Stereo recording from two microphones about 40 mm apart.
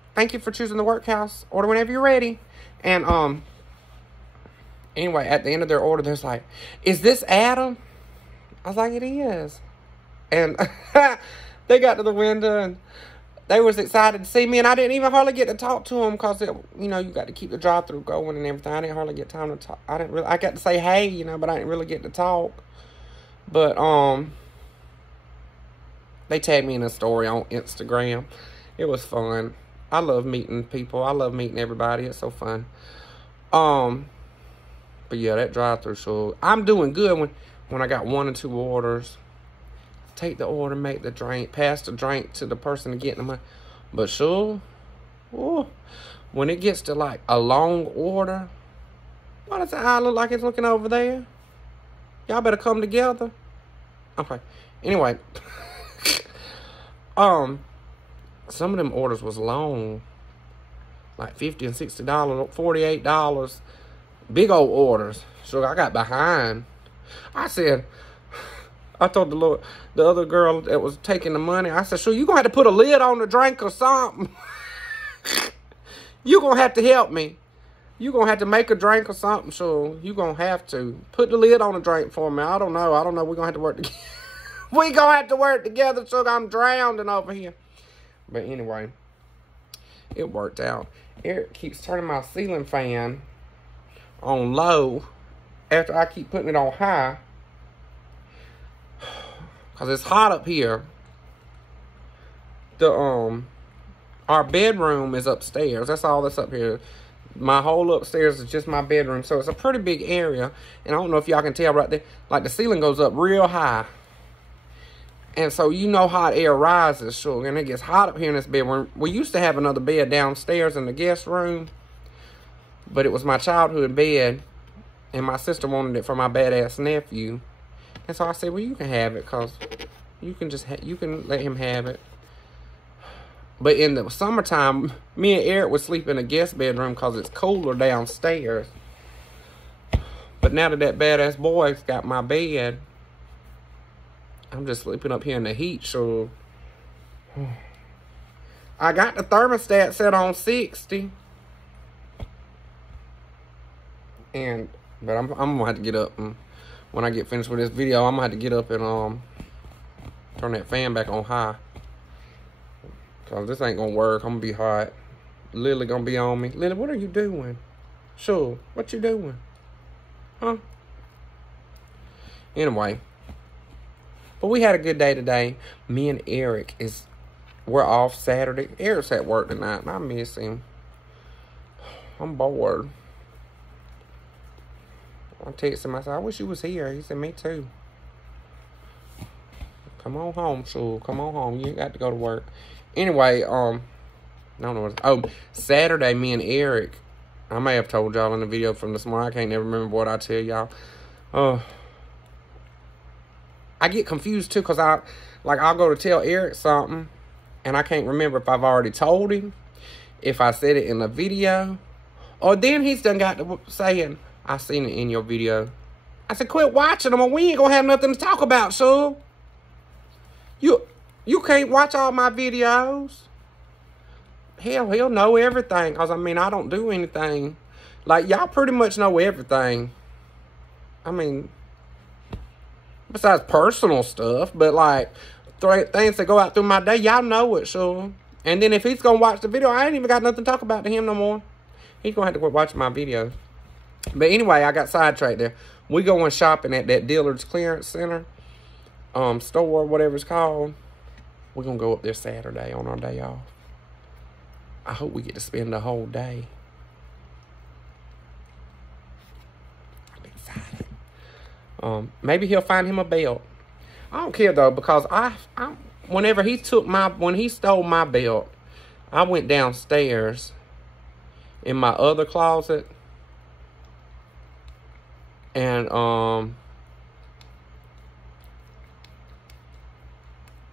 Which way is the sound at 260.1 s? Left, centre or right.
Centre.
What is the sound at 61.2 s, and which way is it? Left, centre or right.
Speech, centre.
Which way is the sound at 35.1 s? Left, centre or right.
Centre.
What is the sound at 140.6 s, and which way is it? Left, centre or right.
Speech, centre.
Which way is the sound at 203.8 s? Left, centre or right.
Centre.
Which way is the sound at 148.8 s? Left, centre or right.
Centre.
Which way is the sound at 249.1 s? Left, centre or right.
Centre.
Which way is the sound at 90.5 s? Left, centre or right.
Centre.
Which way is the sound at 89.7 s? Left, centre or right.
Centre.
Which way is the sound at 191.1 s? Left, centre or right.
Left.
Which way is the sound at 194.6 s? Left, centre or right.
Centre.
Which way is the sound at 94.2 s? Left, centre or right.
Centre.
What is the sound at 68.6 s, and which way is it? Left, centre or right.
Speech, centre.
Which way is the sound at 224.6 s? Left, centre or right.
Centre.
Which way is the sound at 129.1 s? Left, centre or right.
Centre.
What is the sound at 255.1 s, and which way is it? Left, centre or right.
Speech, centre.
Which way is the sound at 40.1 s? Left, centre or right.
Centre.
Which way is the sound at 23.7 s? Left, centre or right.
Centre.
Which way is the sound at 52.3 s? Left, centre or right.
Centre.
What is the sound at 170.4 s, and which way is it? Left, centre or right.
Speech, centre.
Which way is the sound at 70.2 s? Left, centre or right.
Centre.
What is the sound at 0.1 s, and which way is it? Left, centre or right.
Speech, centre.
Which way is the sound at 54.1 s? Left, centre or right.
Centre.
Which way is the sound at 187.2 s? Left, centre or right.
Centre.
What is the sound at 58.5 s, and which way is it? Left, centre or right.
Speech, centre.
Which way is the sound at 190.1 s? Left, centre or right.
Left.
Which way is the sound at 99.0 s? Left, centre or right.
Centre.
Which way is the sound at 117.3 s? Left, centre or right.
Centre.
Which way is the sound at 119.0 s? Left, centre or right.
Centre.